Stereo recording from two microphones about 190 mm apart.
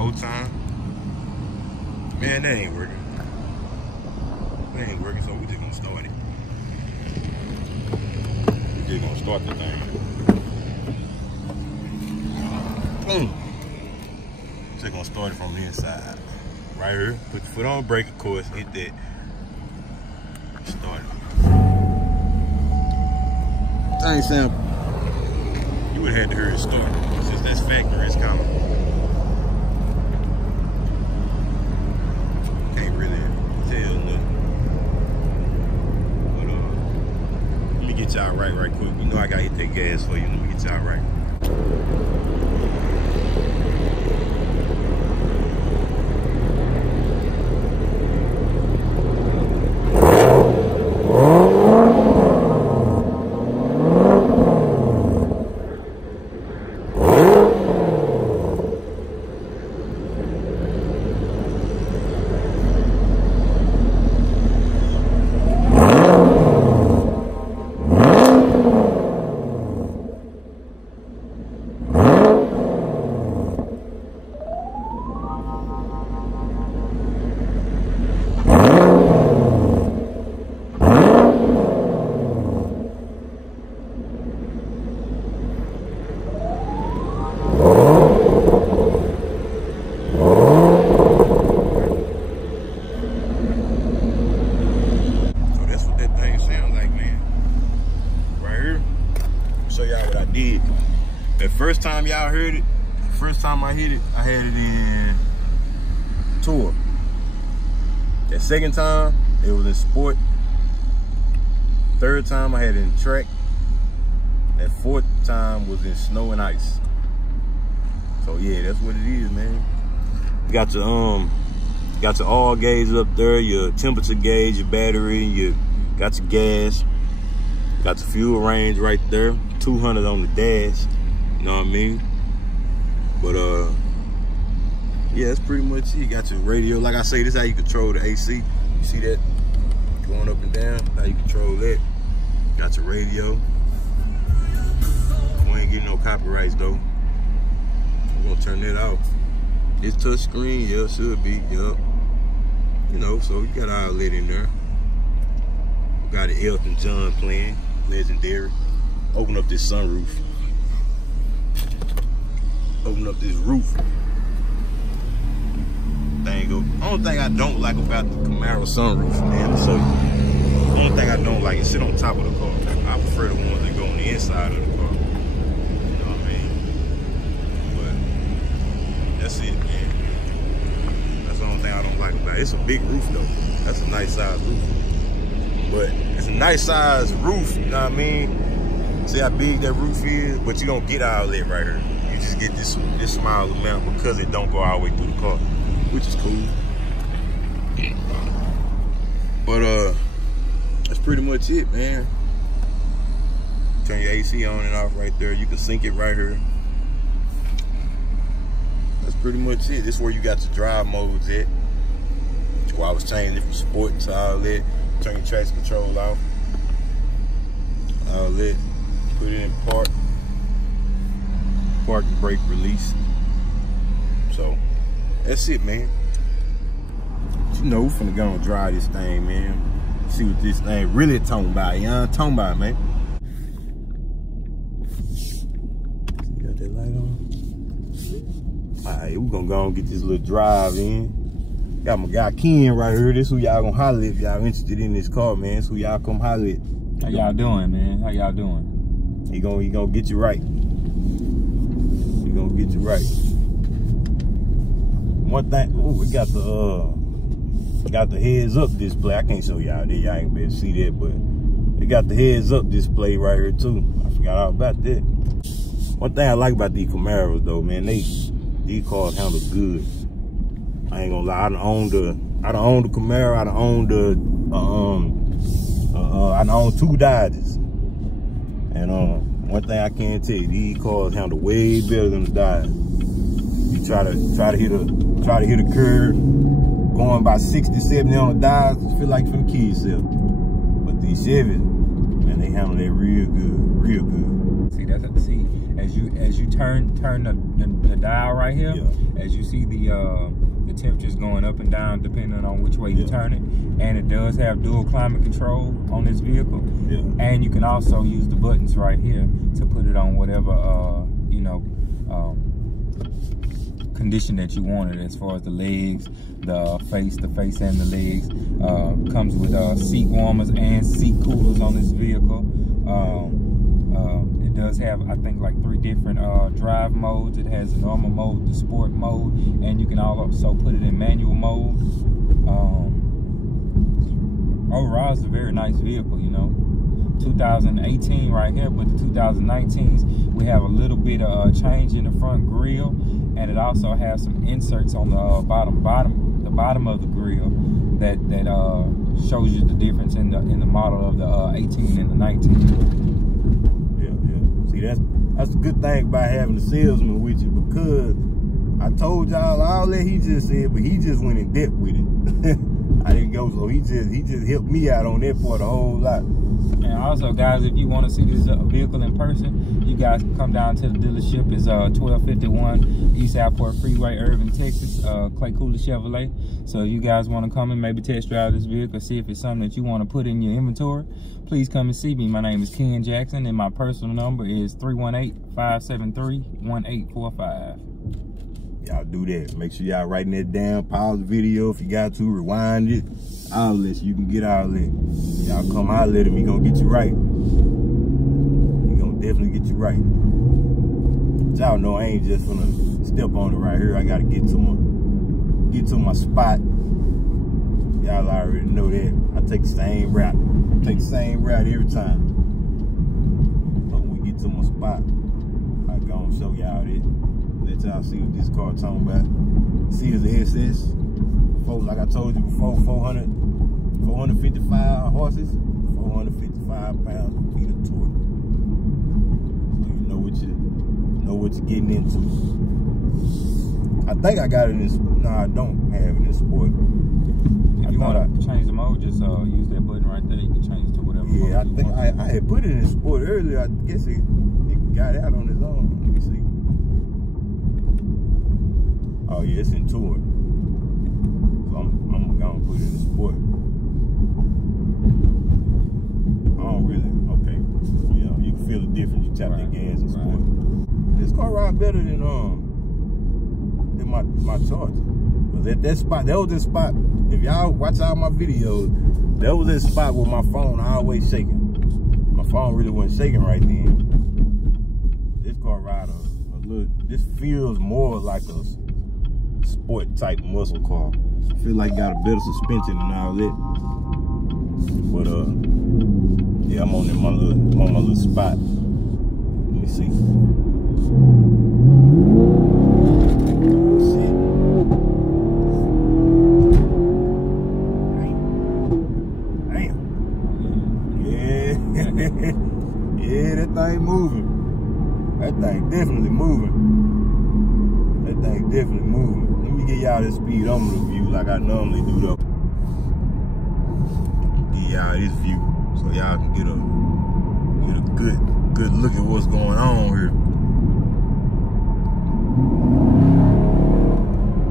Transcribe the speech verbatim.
Whole time. Man, that ain't working. That ain't working, so we just gonna start it. We just gonna start the thing. Boom. Just gonna start it from the inside. Right here. Put your foot on brake, of course. Hit that. Start it. Thing sound. You would have had to hear it start. Since that's factory, it's kind of. Can't really tell nothing. But uh, let me get y'all right, right quick. You know I gotta hit that gas for you. Let me get y'all right. First time y'all heard it, first time I hit it, I had it in Tour. That second time, it was in Sport. Third time, I had it in Track. That fourth time was in Snow and Ice. So yeah, that's what it is, man. You got your um, got your oil gauge up there, your temperature gauge, your battery, you got your gas, got your fuel range right there. two hundred on the dash. You know what I mean? But uh, yeah, that's pretty much it. You got your radio. Like I say, this is how you control the A C. You see that going up and down? How you control that? Got your radio. We ain't getting no copyrights though. We're gonna turn that off. This touch screen, yeah, should be, yup. You know, so you got all that in there. Got an Elton John playing, legendary. Open up this sunroof. Open up this roof. Thing go. Only thing I don't like about the Camaro sunroof, man, so the only thing I don't like is sit on top of the car. I prefer the ones that go on the inside of the car. You know what I mean? But that's it, man. That's the only thing I don't like about it. It's a big roof though. That's a nice size roof. But it's a nice size roof, you know what I mean? See how big that roof is, but you don't get all that right here. You just get this this small amount because it don't go all the way through the car, which is cool. But uh, that's pretty much it, man. Turn your A C on and off right there. You can sync it right here. That's pretty much it. This is where you got your drive modes at. Where I was changing it from sport to all that. Turn your traction control off. All that. Put it in park. Park and brake release. So that's it, man. You know, we're finna go and drive this thing, man. See what this thing really talking about. You know what I'm talking about, man. You got that light on? Alright, we're gonna go and get this little drive in. Got my guy Ken right here. This who y'all gonna holler if y'all interested in this car, man. This who y'all come holler at. How y'all doing, man? How y'all doing? He gonna, he gonna get you right. He gonna get you right. One thing, oh, we got the uh, got the heads up display. I can't show y'all there. Y'all ain't better see that, but it got the heads up display right here too. I forgot all about that. One thing I like about these Camaros though, man, they these cars handle good. I ain't gonna lie, I done owned the, I done owned the Camaro, I done owned the, uh, um, uh, uh, I done owned two Dodges. And um, one thing I can tell you, these cars handle way better than the Dodge. You try to try to hit a try to hit a curve, going about sixty, seventy on a Dodge, feel like you finna kill yourself. But these Chevys, man, they handle that real good, real good. See, that's a, see as you as you turn turn the, the, the dial right here, yeah. As you see the uh, the temperature's going up and down depending on which way you yeah. turn it, and it does have dual climate control on this vehicle. Yeah. And you can also use the buttons right here to put it on whatever uh, you know um, condition that you wanted, as far as the legs, the face, the face and the legs. Uh, comes with uh, seat warmers and seat coolers on this vehicle. Um, uh, it does have, I think, like three different uh, drive modes. It has the normal mode, the sport mode, and you can also put it in manual mode. Um, overall, it's a very nice vehicle, you know. two thousand eighteen right here, but the two thousand nineteens, we have a little bit of uh, change in the front grille, and it also has some inserts on the uh, bottom, bottom, the bottom of the grille that that uh, shows you the difference in the in the model of the uh, eighteen and the nineteen. Yeah, yeah. See, that's that's a good thing about having a salesman with you, because I told y'all all that he just said, but he just went in depth with it. I didn't go, so he just he just helped me out on that part a whole lot. And also, guys, if you want to see this uh, vehicle in person, you guys can come down to the dealership. It's uh, twelve fifty-one East Airport Freeway, Irving, Texas, uh, Clay Cooler Chevrolet. So if you guys want to come and maybe test drive this vehicle, see if it's something that you want to put in your inventory, please come and see me. My name is Ken Jackson, and my personal number is three one eight, five seven three, one eight four five. Y'all do that. Make sure y'all writing that down. Pause the video if you got to. Rewind it. All this, you can get all that. Y'all come holler at him, he gonna get you right. He gonna definitely get you right. Y'all know I ain't just gonna step on it right here. I gotta get to my get to my spot. Y'all already know that. I take the same route. I take the same route every time. So when we get to my spot, I gonna show y'all that. Let y'all see what this car talking about. See, it's the S S. Four, like I told you before, four hundred, four hundred fifty-five horses, four hundred fifty-five pounds of feet of torque. So you know what you know what you're getting into. I think I got it in. No, nah, I don't have it in sport. If I you want to change the mode, just uh, use that button right there. You can change to whatever. Yeah, mode I think I, I had put it in sport earlier. I guess it, it got out on its own. Let me see. Oh yeah, it's in tour. So I'm, I'm gonna put it in sport. I don't really, okay. You know, you can feel the difference. You tap right. the gas in sport. Right. This car ride better than um than my my Charger. Cause at that spot, that was that spot. If y'all watch all my videos, that was that spot where my phone always shaking. My phone really wasn't shaking right then. This car ride a, a little. This feels more like a sport type muscle car. I feel like got a better suspension and all that. But uh yeah, I'm on in my little I'm on my little spot. Let me see. Shit. Damn. Damn. Yeah. Yeah, that thing moving. That thing definitely moving. That thing definitely moving. Let me give y'all this speed on review like I normally do though. Give y'all this view so y'all can get a get a good good look at what's going on here.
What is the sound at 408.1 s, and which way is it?
Speech, 15° right (ahead or behind).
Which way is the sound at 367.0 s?
25° left (ahead or behind).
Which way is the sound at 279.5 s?
15° right (ahead or behind).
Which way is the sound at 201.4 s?
30° left (ahead or behind).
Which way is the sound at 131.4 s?
30° left (ahead or behind).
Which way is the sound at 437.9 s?
10° right (ahead or behind).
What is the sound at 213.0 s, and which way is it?
Speech, 30° left (ahead or behind).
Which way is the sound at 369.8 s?
25° left (ahead or behind).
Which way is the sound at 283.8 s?
15° right (ahead or behind).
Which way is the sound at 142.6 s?
15° left (ahead or behind).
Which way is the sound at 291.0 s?
10° right (ahead or behind).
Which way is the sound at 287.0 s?
10° right (ahead or behind).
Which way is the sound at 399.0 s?
10° right (ahead or behind).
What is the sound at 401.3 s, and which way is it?
Speech, 15° right (ahead or behind).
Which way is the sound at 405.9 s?
15° right (ahead or behind).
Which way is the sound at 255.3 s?
10° right (ahead or behind).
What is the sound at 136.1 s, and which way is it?
Speech, 25° left (ahead or behind).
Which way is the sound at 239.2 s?
15° right (ahead or behind).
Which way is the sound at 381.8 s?
25° left (ahead or behind).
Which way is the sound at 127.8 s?
15° left (ahead or behind).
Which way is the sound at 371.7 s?
25° left (ahead or behind).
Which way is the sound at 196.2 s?
45° right (ahead or behind).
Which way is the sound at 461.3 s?
15° right (ahead or behind).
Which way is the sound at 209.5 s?
30° left (ahead or behind).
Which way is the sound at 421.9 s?
15° right (ahead or behind).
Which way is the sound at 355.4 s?
10° right (ahead or behind).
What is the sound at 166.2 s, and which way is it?
Vehicle, centre (ahead or behind).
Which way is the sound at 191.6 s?
45° right (ahead or behind).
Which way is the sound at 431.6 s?
15° right (ahead or behind).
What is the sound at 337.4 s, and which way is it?
Speech, 25° left (ahead or behind).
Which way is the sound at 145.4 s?
15° left (ahead or behind).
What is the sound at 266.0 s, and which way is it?
Speech, 15° right (ahead or behind).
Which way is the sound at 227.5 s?
10° right (ahead or behind).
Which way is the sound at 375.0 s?
25° left (ahead or behind).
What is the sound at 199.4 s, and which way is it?
Speech, 5° left (ahead or behind).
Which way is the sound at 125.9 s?
15° left (ahead or behind).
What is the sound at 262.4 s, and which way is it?
Speech, 15° right (ahead or behind).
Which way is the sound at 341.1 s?
25° left (ahead or behind).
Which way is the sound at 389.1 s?
15° right (ahead or behind).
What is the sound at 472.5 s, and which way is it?
Speech, 10° right (ahead or behind).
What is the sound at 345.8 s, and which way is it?
Speech, 25° left (ahead or behind).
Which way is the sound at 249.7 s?
15° right (ahead or behind).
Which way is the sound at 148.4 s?
15° left (ahead or behind).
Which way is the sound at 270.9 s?
15° right (ahead or behind).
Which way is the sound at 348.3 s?
25° left (ahead or behind).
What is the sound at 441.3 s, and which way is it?
Speech, 15° right (ahead or behind).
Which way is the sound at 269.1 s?
25° right (ahead or behind).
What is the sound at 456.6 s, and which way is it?
Vehicle, 15° right (ahead or behind).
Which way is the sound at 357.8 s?
15° right (ahead or behind).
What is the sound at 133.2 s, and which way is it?
Speech, 20° left (ahead or behind).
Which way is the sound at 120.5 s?
15° left (ahead or behind).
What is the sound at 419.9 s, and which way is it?
Speech, 15° right (ahead or behind).